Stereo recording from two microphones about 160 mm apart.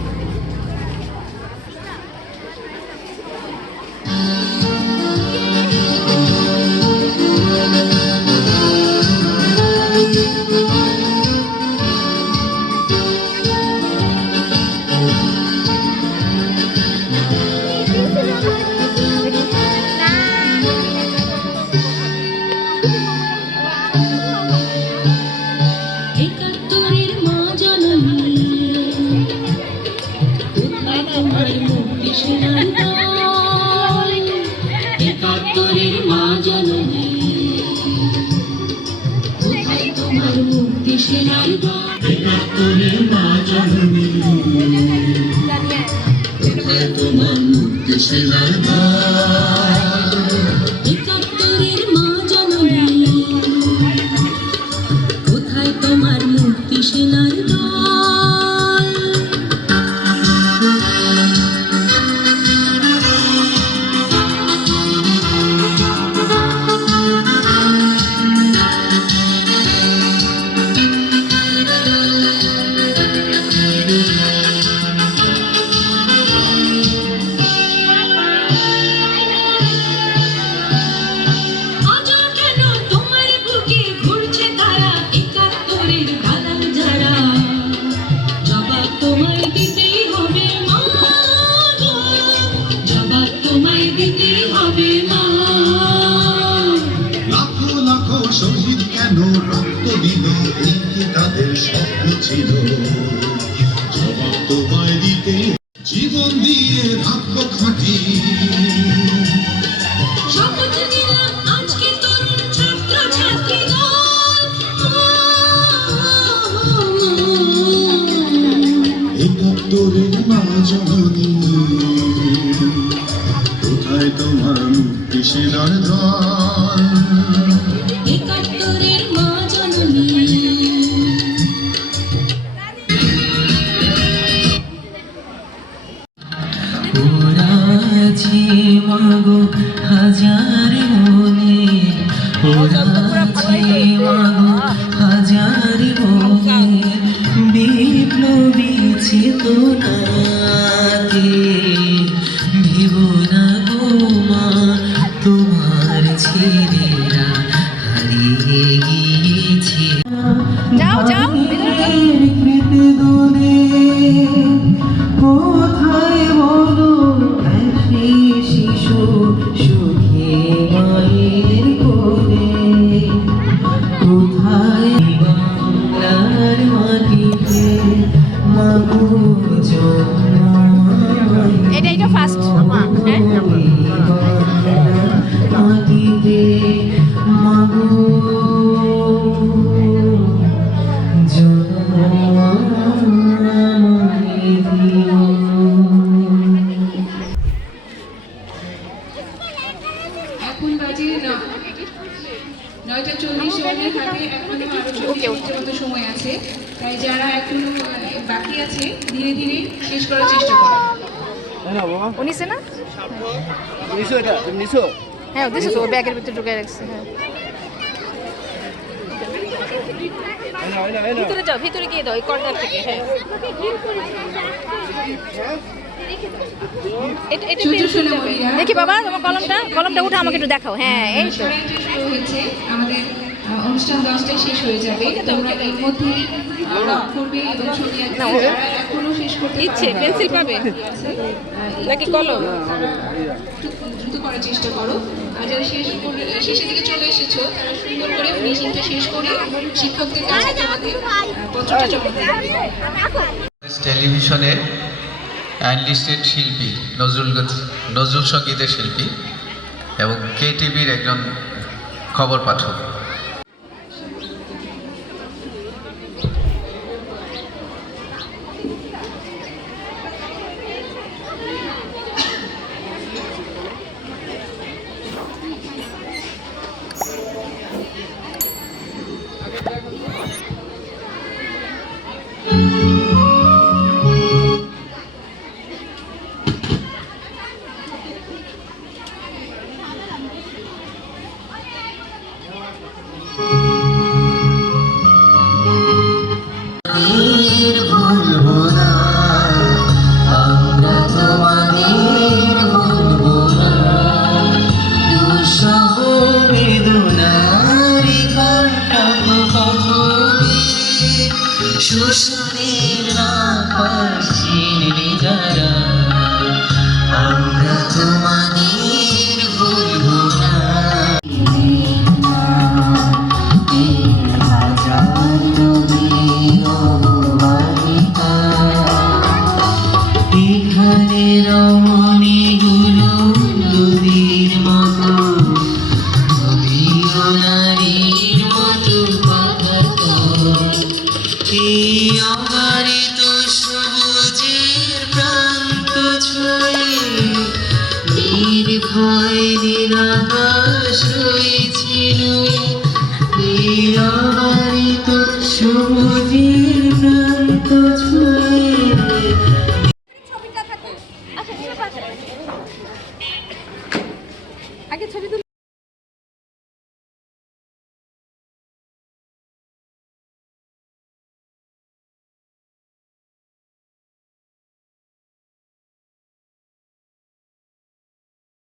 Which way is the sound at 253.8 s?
15° right (ahead or behind).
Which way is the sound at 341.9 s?
Centre (ahead or behind).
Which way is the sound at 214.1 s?
75° right (ahead or behind).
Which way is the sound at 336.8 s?
20° right (ahead or behind).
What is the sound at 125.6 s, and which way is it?
Music, 25° right (ahead or behind).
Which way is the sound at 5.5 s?
50° left (ahead or behind).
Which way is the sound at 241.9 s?
40° right (ahead or behind).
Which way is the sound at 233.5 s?
45° left (ahead or behind).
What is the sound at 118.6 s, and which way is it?
Music, 45° left (ahead or behind).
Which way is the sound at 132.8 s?
70° right (ahead or behind).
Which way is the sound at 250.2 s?
30° right (ahead or behind).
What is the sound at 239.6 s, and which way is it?
A woman's voice, 45° right (ahead or behind).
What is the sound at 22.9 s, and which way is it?
Music, 55° left (ahead or behind).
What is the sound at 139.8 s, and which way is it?
Music, 10° right (ahead or behind).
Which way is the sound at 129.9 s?
55° right (ahead or behind).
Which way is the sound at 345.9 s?
Centre (ahead or behind).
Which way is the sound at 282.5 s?
65° left (ahead or behind).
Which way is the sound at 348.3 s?
Centre (ahead or behind).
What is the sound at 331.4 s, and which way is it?
Music, 60° left (ahead or behind).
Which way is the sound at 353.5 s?
Centre (ahead or behind).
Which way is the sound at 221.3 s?
25° right (ahead or behind).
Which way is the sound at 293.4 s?
60° left (ahead or behind).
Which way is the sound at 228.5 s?
5° right (ahead or behind).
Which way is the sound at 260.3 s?
10° left (ahead or behind).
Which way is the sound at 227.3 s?
65° right (ahead or behind).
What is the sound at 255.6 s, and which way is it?
A man's voice, 5° right (ahead or behind).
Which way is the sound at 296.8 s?
20° left (ahead or behind).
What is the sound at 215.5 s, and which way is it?
Speech, centre (ahead or behind).